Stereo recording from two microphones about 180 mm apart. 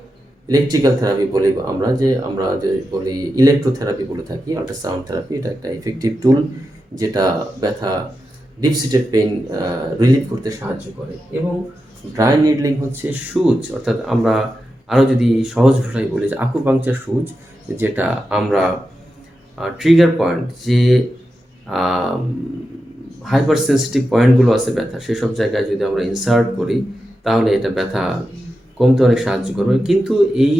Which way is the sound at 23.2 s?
Centre (ahead or behind).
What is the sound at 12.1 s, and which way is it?
Speech, 20° right (ahead or behind).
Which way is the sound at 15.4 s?
5° right (ahead or behind).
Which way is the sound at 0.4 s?
20° right (ahead or behind).